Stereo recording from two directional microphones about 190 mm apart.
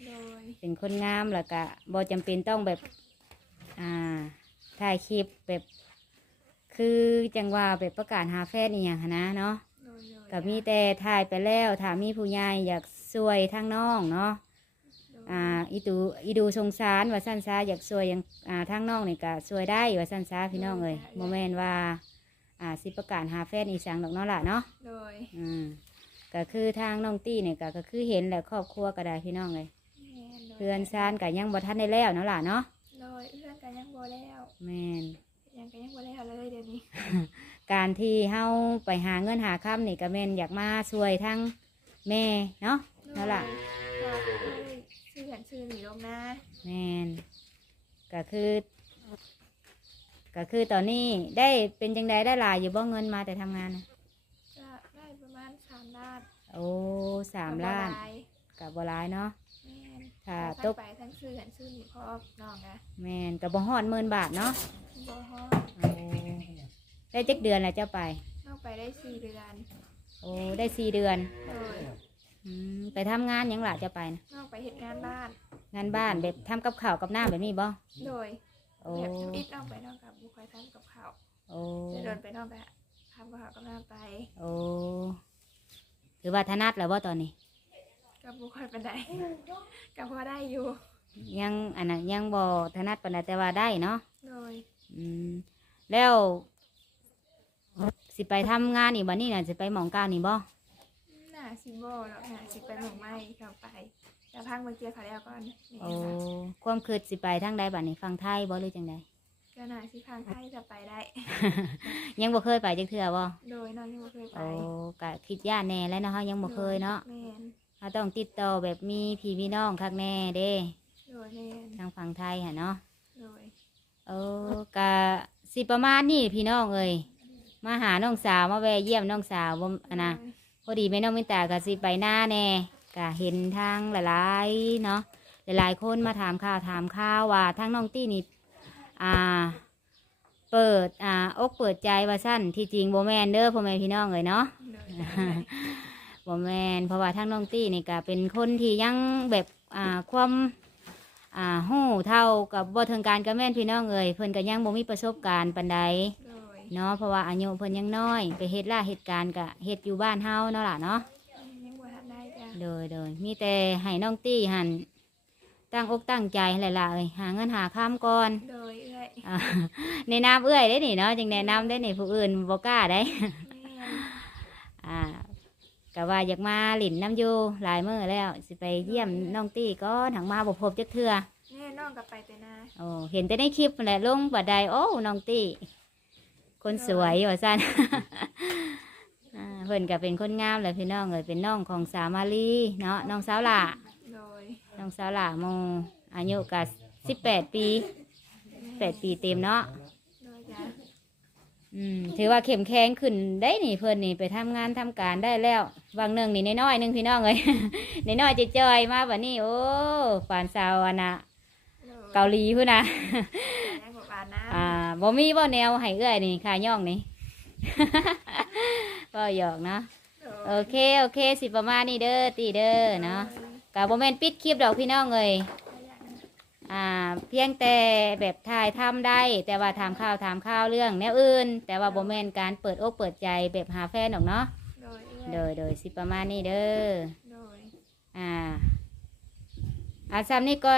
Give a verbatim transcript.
เป็นคนงามแล้วก็บ่จำเป็นต้องแบบอ่าถ่ายคลิปแบบคือจังว่าแบบประกาศหาแฟนอีหยังนะเนาะก็มีแต่ถ่ายไปแล้วถ้ามีผู้ใหญ่อยากช่วยทางน้องเนาะอ่าอีตูอีดูสงสารว่าสั้นซาอยากช่วยยังอ่าทางน้องนี่ก็ช่วยได้ว่าสั้นซาพี่น้องเอ้ยโมเมนต์ว่าอ่าสิประกาศหาแฟนอีสังดอกเนาะล่ะเนาะโดยอืมก็คือทางน้องตี้เนี่ยก็ก็คือเห็นแหละครอบครัวก็ได้พี่น้องเลยเพื่อนซานก็ยังบ่ทันได้แล้วเนาะล่ะเนาะโดยเพื่อนก็ยังบ่แล้วแม่นยังก็ยังบ่แล้วเลยเดี๋ยวนี้ การที่เฮาไปหาเงินหาค่ำนี่ก็แม่นอยากมาช่วยทั้งแม่เนาะเนาะล่ะชื่อกันชื่อหนีลงนะแม่นก็คือก็คือตอนนี้ได้เป็นจังใดได้หลายอยู่บ่เงินมาแต่ทำงานนะก็ได้ประมาณสามล้านโอ้สามล้านกับบ่หลายเนาะแม่นถ้าตกไปทั้งชื่อกันชื่อหนีพ่อน้องนะแม่นกับบ่ฮอดหมื่นบาทเนาะบ่ฮอดได้จักเดือนแล้วเจ้าไปเข้าไปได้สี่เดือนโอ้ได้สี่เดือนไปทำงานยังหล่ะจะไปนะไปเฮ็ดงานบ้านงานบ้านแบบทำกับข้าวกับน้ำแบบนี้บ่โดยแบบชุดอิดน้องไปน้องกับบุคคลทำกับข้าวโอ้จะโดนไปน้องไปทำกับข้าวกับน้ำไปโอ้ถือว่าถนัดแล้วว่าตอนนี้กับบุคคลเป็นไดกับพอได้อยู่ยังอันนั้นยังบ่ถนัดเป็นไดแต่ว่าได้เนาะโดยอืมแล้วสิไปทำงานอีกวันนี้น่ะสิไปหมองก้าวนี่บ่น่าสิบ่หรอกน่าสิไปหมองไม้เข้าไปจะพังเมื่อกี้เขาแล้วก่อนโอ้ความคืดสิไปทางใดบัดนี้ฟังไทยบ่หรือจังใดก็น่าสิฟังไทยจะไปได้ ยังบ่เคยไปจักเทื่อบ่โดยน้องยังบ่เคยไปโอ้ก็คิดย่านแน่แล้วเนาะเฮายังบ่เคยเนาะแม่นเฮาต้องติดต่อแบบมีพี่พี่น้องคักแน่เด้โดยแม่นทางฝั่งไทยหั่นเนาะโดยเออก็สิประมาณนี้พี่น้องเอ้ยมาหาน้องสาวมาแวะเยี่ยมน้องสาวบ่อันน่ะพอดีแม่น้องมินตาก็สิไปหน้าแน่ก็เห็นทางหลายๆเนาะหลายๆคนมาถามข่าวถามข่าวว่าทางน้องตี้นี่อ่าเปิดอ่าอกเปิดใจว่าสั้นที่จริงโบแมนเด้อพ่อแม่พี่น้องเลยเนาะโบแมนเพราะว่าทางน้องตี้นี่ก็เป็นคนที่ยังแบบอ่าความอ่าหู้เท่ากับบ่ถึงการกับแม่นพี่น้องเลยเพิ่นก็ยังบ่มีประสบการณ์ปานใดเนาะเพราะว่าอายุเพิ่นยังน้อยไปเฮ็ดล่าเหตุการณ์ก็เฮ็ดอยู่บ้านเฮาเนาะล่ะเนาะโดยโดยมีแต่ให้น้องตี้หันตั้งอกตั้งใจหลายๆหาเงินหาข้ามก่อนโดยเอื้อยในน้ำเอื้อยได้หนิเนาะจึงแนะนำได้หนิผู้อื่นบ่กล้าได้อ่าก็ว่าอยากมาหลินน้ำยูหลายมื้อแล้วสิไปเยี่ยมน้องตี้ก็ถังมาบ่พบจักเทื่อแน่น้องก็ไปแต่นาโอ้เห็นแต่ในคลิปแหละลงบัดใดโอ้น้องตี้คนสวยว่าซั่นเพิ่นก็เป็นคนงามเลยพี่น้องเลยเป็นน้องของสาวมาลีเนาะน้องสาวหล่าน้องสาวหล่าโมอายุก็สิบแปดปีแปดปีเต็มเนาะอืมถือว่าเข้มแข็งขึ้นได้นี่เพิ่นนี่ไปทำงานทำการได้แล้วบางหนึ่งนี่น้อยๆนึงพี่น้องเลยน้อยๆจอยๆมาแบบนี้โอ้ปานสาวอันน่ะเกาหลีพุ่นน่ะอ่าบ่มีบ่แนวให้เอื้อยนี่ขาย่องนี่ก็หยอกเนาะโอเคโอเคสิประมาณนี้เด้อตีเด้อเนาะกับโมเมนต์ปิดคลิปดอกพี่น้องเลยอ่าเพียงแต่แบบถ่ายทำได้แต่ว่าถามข่าวถามข่าวเรื่องแนวอื่นแต่ว่าโมเมนต์การเปิดอกเปิดใจแบบหาแฟนหรอกเนาะโดยโดยสิประมาณนี้เด้ออ่าอาซ้ำนี่ก็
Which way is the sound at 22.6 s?
10° left (ahead or behind).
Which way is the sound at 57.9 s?
5° right (ahead or behind).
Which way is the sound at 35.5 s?
5° right (ahead or behind).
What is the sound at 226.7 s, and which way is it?
A woman's voice, centre (ahead or behind).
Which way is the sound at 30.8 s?
10° left (ahead or behind).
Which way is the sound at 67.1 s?
10° left (ahead or behind).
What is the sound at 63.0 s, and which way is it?
A woman's voice, 5° left (ahead or behind).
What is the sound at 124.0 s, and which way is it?
Speech, 10° left (ahead or behind).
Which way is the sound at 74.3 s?
5° right (ahead or behind).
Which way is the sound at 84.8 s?
15° left (ahead or behind).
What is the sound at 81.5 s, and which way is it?
Speech, 25° left (ahead or behind).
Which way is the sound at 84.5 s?
30° left (ahead or behind).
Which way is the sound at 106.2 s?
20° left (ahead or behind).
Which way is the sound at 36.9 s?
10° left (ahead or behind).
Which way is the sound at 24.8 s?
5° right (ahead or behind).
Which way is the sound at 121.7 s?
5° left (ahead or behind).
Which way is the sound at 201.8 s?
5° left (ahead or behind).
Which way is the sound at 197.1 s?
5° left (ahead or behind).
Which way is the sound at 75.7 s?
5° left (ahead or behind).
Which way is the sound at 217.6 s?
5° left (ahead or behind).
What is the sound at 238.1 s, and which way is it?
A woman's voice, 5° left (ahead or behind).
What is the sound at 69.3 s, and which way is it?
Speech, 5° right (ahead or behind).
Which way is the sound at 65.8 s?
10° left (ahead or behind).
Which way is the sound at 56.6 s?
20° left (ahead or behind).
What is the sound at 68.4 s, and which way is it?
Cricket, 10° right (ahead or behind).